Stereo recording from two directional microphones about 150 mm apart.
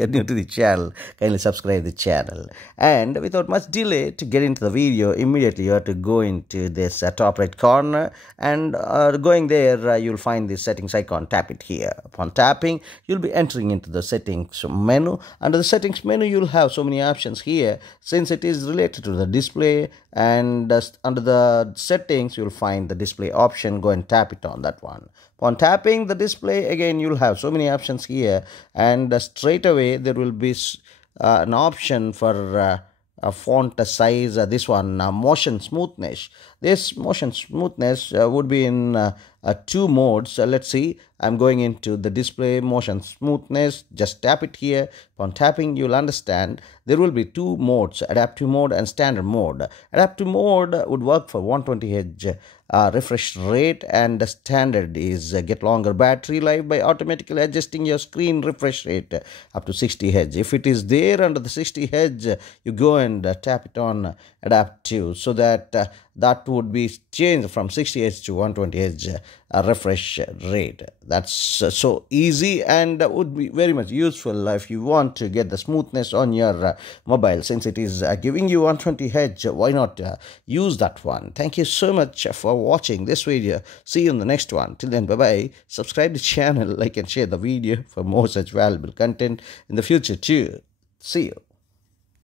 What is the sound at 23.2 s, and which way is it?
Speech, 10° left (ahead or behind).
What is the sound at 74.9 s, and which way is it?
Speech, 25° left (ahead or behind).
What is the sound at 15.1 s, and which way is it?
Speech, 30° left (ahead or behind).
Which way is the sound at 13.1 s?
15° right (ahead or behind).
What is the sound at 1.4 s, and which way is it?
Speech, 25° right (ahead or behind).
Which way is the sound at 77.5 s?
15° left (ahead or behind).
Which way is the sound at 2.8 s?
15° left (ahead or behind).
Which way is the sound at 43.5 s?
35° left (ahead or behind).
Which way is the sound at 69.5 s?
35° left (ahead or behind).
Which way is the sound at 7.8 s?
5° right (ahead or behind).